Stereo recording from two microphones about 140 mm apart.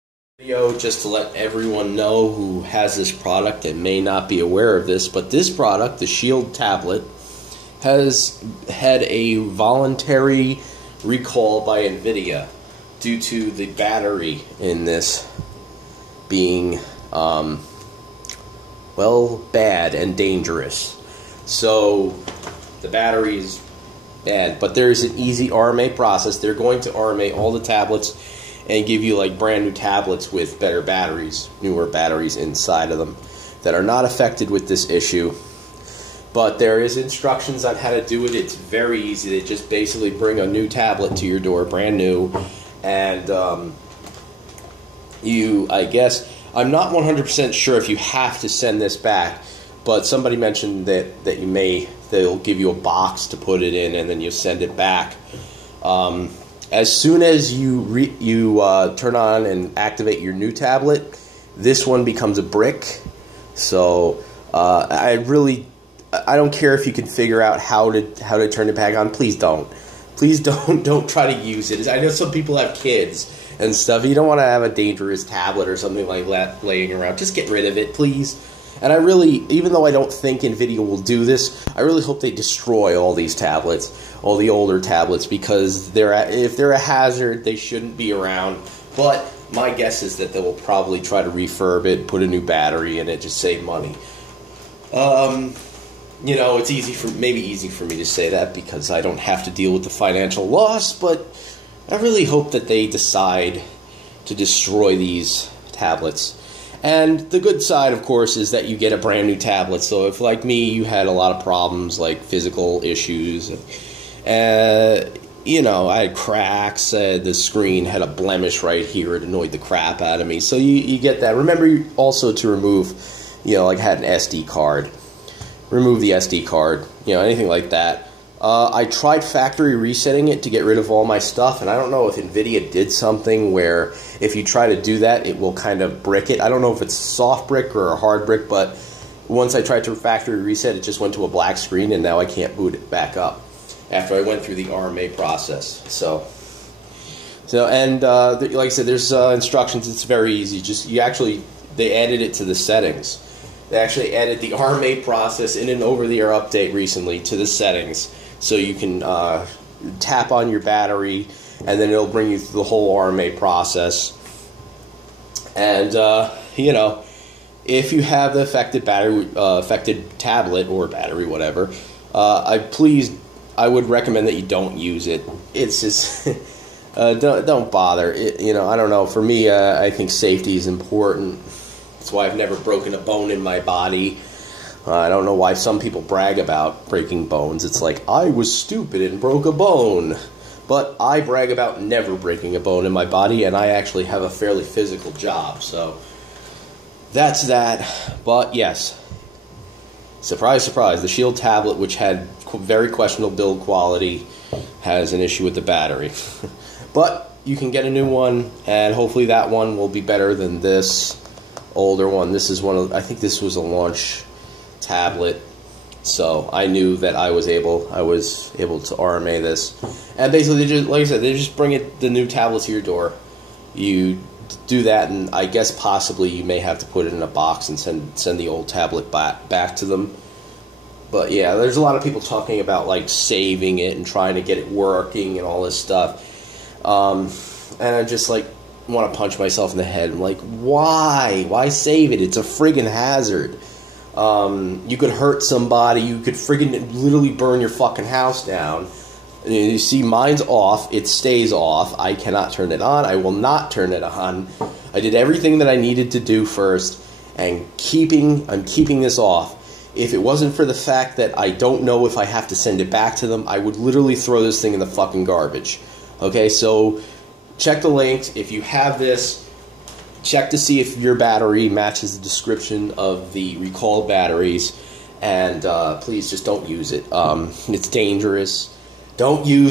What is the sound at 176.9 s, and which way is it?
Speech, 35° right (ahead or behind).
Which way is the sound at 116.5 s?
45° right (ahead or behind).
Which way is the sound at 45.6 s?
30° right (ahead or behind).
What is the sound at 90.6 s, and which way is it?
Speech, 30° right (ahead or behind).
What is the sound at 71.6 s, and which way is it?
Speech, 60° right (ahead or behind).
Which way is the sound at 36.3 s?
25° right (ahead or behind).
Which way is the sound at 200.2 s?
30° right (ahead or behind).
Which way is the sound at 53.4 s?
40° right (ahead or behind).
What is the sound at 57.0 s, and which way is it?
Speech, 25° right (ahead or behind).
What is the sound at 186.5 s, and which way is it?
Speech, 30° right (ahead or behind).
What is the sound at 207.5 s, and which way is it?
Speech, 35° right (ahead or behind).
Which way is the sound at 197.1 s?
35° right (ahead or behind).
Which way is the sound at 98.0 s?
40° right (ahead or behind).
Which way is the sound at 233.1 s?
40° right (ahead or behind).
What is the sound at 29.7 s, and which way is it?
Speech, 30° right (ahead or behind).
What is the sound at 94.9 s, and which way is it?
Speech, 70° right (ahead or behind).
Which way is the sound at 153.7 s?
25° right (ahead or behind).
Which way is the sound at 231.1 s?
40° right (ahead or behind).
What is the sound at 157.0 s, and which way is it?
Speech, 40° right (ahead or behind).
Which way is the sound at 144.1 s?
55° right (ahead or behind).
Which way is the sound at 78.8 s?
40° right (ahead or behind).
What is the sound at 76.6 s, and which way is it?
Speech, 70° right (ahead or behind).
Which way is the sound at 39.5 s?
40° right (ahead or behind).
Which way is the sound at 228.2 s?
35° right (ahead or behind).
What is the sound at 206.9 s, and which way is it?
Speech, 20° right (ahead or behind).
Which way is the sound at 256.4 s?
30° right (ahead or behind).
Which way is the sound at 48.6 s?
30° right (ahead or behind).